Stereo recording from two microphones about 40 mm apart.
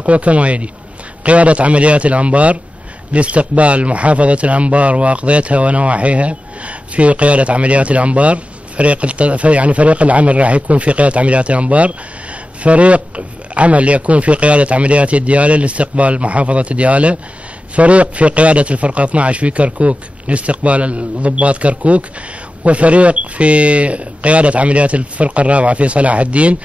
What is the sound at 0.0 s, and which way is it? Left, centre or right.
Speech, right.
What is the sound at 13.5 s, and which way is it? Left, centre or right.
A man's voice, right.